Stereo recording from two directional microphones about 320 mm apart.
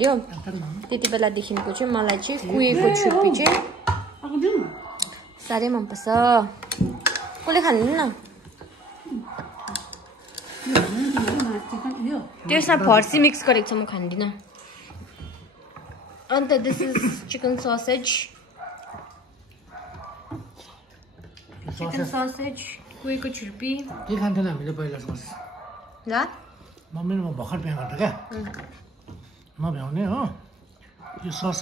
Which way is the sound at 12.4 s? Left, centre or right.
Centre.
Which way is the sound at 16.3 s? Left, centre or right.
Centre.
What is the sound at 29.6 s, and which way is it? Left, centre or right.
A woman's voice, centre.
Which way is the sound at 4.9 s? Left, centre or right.
Centre.